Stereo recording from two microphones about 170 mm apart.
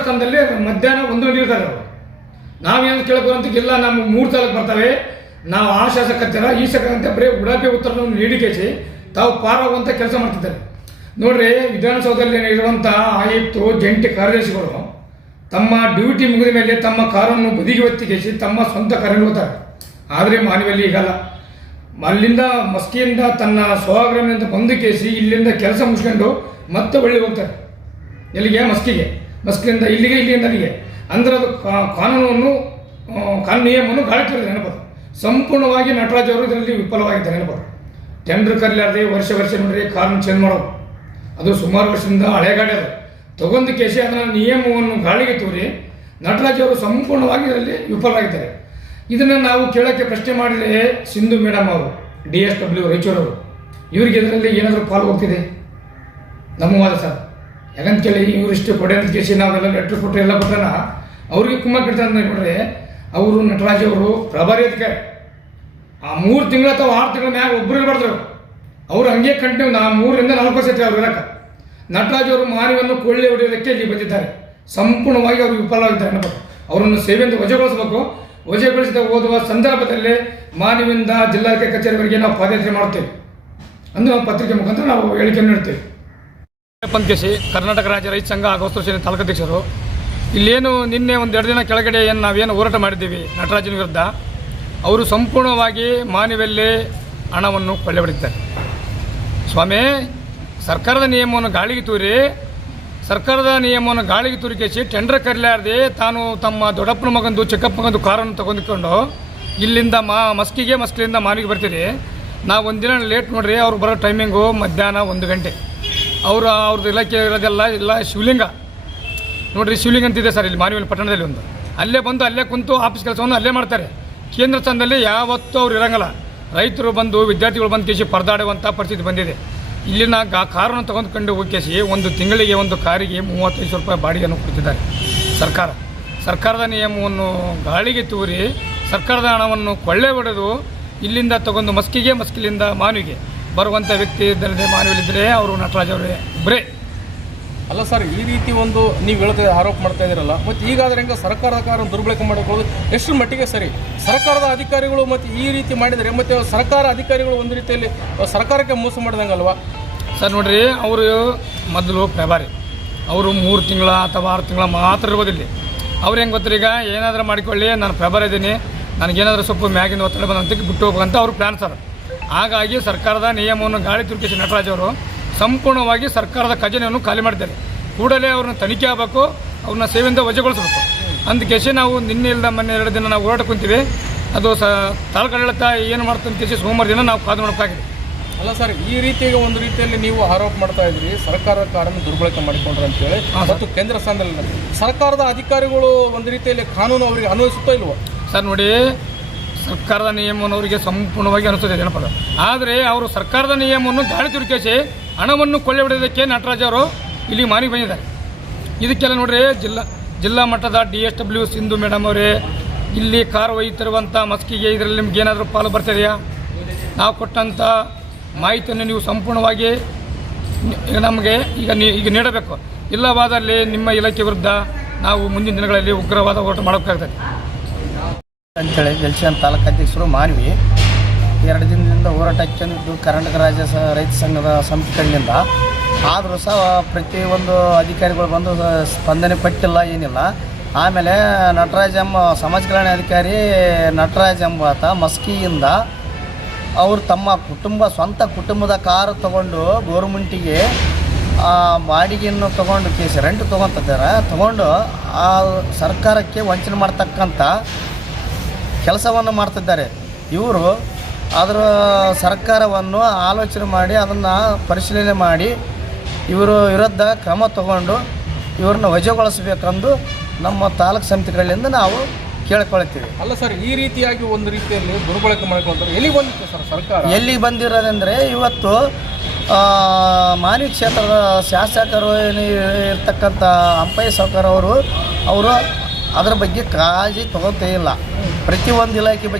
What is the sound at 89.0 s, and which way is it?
A man's voice, 5° right (ahead or behind).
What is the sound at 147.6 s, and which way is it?
Speech, 40° right (ahead or behind).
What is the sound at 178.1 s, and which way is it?
Speech, centre (ahead or behind).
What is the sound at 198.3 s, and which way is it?
Speech, 5° right (ahead or behind).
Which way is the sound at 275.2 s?
35° right (ahead or behind).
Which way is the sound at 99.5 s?
Centre (ahead or behind).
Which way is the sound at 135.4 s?
5° right (ahead or behind).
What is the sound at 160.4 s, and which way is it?
A man's voice, centre (ahead or behind).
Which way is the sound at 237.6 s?
5° right (ahead or behind).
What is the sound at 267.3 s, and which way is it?
Speech, 5° right (ahead or behind).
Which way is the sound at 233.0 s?
5° right (ahead or behind).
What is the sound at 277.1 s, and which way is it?
Speech, centre (ahead or behind).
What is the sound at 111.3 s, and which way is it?
A man's voice, centre (ahead or behind).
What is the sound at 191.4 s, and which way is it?
Speech, 40° right (ahead or behind).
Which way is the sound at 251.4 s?
Centre (ahead or behind).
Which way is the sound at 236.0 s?
Centre (ahead or behind).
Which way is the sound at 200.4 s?
Centre (ahead or behind).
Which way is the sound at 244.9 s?
Centre (ahead or behind).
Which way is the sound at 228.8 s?
5° right (ahead or behind).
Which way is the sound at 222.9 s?
Centre (ahead or behind).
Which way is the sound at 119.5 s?
5° right (ahead or behind).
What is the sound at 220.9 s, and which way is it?
A man's voice, centre (ahead or behind).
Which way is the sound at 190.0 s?
40° right (ahead or behind).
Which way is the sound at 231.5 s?
5° right (ahead or behind).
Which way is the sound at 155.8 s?
40° right (ahead or behind).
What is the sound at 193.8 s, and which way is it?
Speech, 40° right (ahead or behind).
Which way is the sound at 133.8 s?
Centre (ahead or behind).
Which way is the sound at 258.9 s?
Centre (ahead or behind).